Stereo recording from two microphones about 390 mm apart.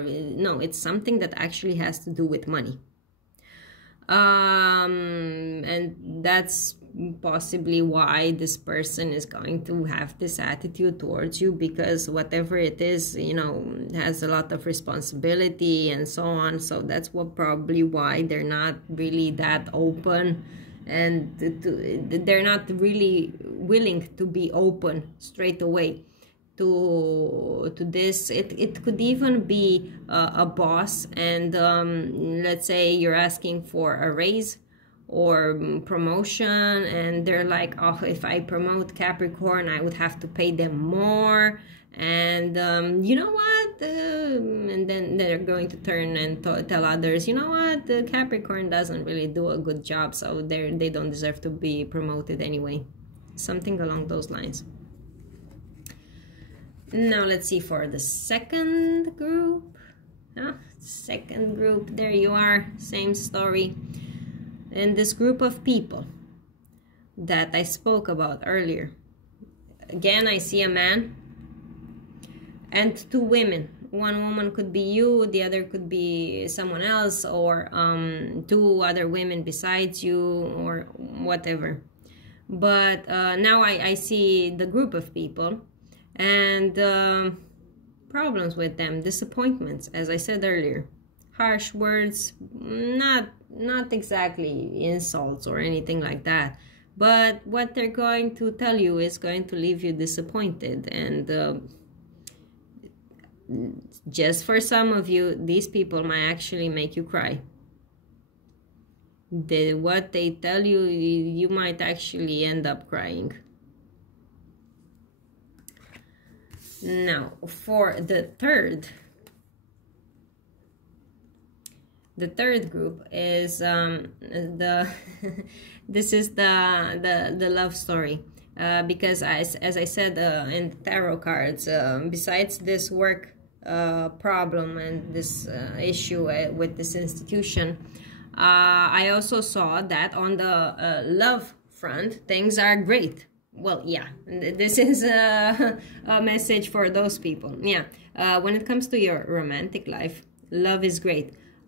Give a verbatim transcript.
No, it's something that actually has to do with money. Um, and that's possibly why this person is going to have this attitude towards you, because whatever it is, you know, has a lot of responsibility and so on. So that's what probably why they're not really that open, and to, to, they're not really willing to be open straight away to to this. It, it could even be uh, a boss, and um, let's say you're asking for a raise or promotion, and they're like, oh, if I promote Capricorn, I would have to pay them more, and um, you know what, uh, and then they're going to turn and tell others, you know what, the Capricorn doesn't really do a good job, so they they don't deserve to be promoted anyway. Something along those lines. Now let's see for the second group. Oh, second group, there you are, same story. And this group of people that I spoke about earlier, again, I see a man and two women. One woman could be you, the other could be someone else, or um, two other women besides you, or whatever. But uh, now I, I see the group of people and uh, problems with them, disappointments, as I said earlier. Harsh words, not not exactly insults or anything like that, but what they're going to tell you is going to leave you disappointed. And uh, just for some of you, these people might actually make you cry. The, what they tell you, you might actually end up crying. Now, for the third The third group is um, the this is the the the love story, uh, because as as I said uh, in the tarot cards, uh, besides this work uh, problem and this uh, issue uh, with this institution, uh, I also saw that on the uh, love front things are great. Well, yeah, this is a, a message for those people. Yeah, uh, when it comes to your romantic life, love is great.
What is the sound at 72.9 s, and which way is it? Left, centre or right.
Speech, right.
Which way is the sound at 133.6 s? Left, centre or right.
Right.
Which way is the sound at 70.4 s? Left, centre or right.
Right.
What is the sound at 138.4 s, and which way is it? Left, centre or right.
Speech, right.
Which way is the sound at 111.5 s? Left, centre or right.
Right.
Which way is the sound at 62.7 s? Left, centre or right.
Right.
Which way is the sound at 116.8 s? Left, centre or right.
Right.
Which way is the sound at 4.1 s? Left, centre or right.
Right.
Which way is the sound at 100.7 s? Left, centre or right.
Right.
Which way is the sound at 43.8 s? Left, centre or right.
Right.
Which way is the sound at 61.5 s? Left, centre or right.
Right.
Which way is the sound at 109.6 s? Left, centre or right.
Right.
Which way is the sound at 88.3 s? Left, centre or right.
Right.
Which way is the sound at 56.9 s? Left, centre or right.
Right.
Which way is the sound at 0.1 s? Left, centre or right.
Right.